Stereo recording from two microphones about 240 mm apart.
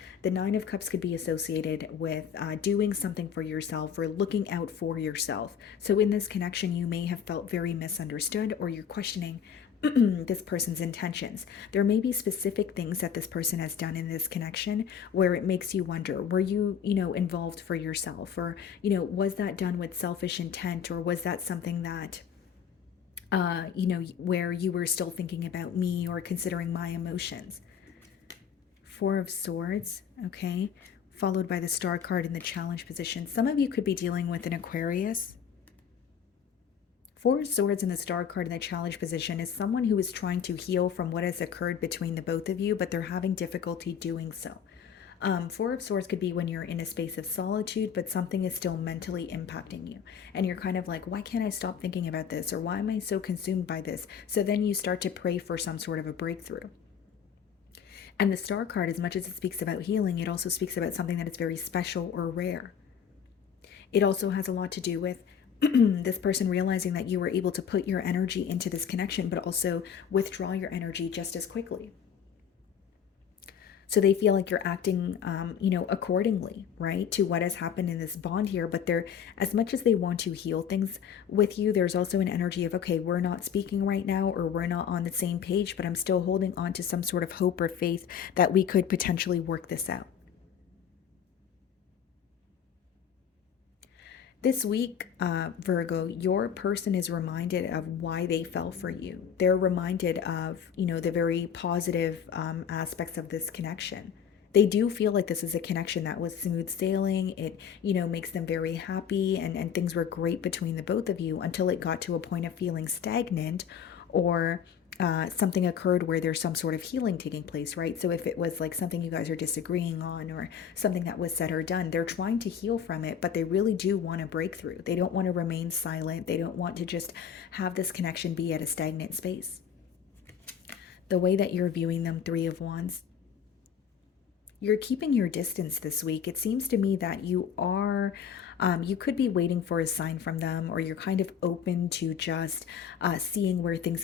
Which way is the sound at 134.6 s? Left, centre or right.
Left.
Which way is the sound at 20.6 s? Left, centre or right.
Left.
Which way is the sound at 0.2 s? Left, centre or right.
Left.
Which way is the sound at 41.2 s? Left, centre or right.
Left.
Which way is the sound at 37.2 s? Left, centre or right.
Left.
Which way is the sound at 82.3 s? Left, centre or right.
Left.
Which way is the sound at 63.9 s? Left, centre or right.
Left.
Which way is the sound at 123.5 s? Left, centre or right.
Left.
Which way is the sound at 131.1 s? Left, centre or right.
Left.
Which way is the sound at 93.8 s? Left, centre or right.
Left.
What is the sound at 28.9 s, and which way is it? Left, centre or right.
A woman's voice, left.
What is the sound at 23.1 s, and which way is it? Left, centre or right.
Speech, left.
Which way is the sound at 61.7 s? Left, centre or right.
Left.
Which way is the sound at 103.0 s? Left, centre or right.
Left.